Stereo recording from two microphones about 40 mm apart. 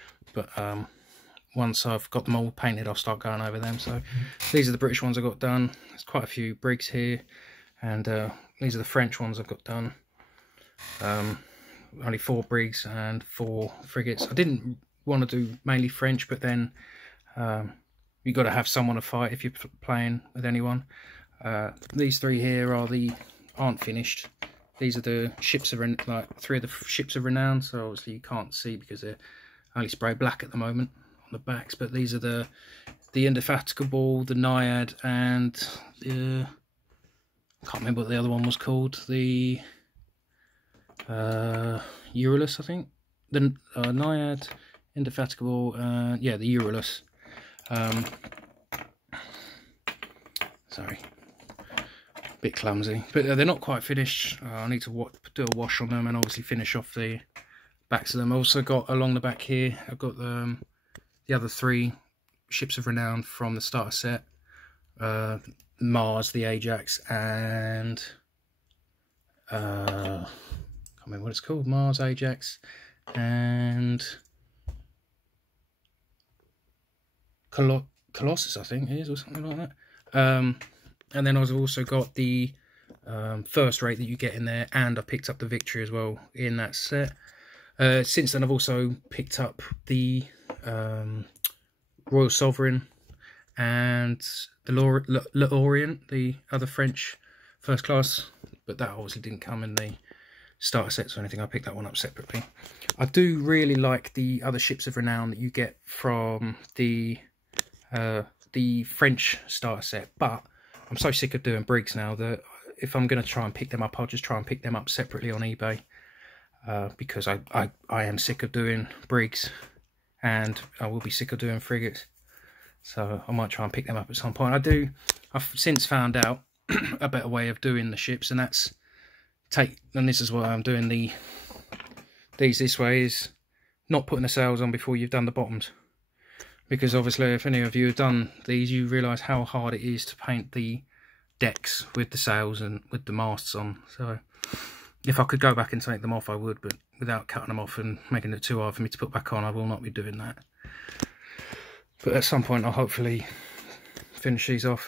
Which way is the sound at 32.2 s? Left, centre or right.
Centre.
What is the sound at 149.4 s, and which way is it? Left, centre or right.
Speech, left.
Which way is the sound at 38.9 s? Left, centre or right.
Centre.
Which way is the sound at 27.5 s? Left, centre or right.
Left.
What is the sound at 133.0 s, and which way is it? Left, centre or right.
Speech, left.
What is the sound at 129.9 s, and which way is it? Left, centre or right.
Speech, centre.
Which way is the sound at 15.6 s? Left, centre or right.
Left.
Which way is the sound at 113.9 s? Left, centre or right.
Left.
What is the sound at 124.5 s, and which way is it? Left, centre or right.
Speech, left.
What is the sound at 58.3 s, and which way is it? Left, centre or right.
Speech, centre.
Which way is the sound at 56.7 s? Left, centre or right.
Centre.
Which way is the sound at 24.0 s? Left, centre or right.
Right.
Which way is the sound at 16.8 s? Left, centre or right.
Centre.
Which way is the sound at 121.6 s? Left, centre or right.
Left.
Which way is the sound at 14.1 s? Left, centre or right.
Centre.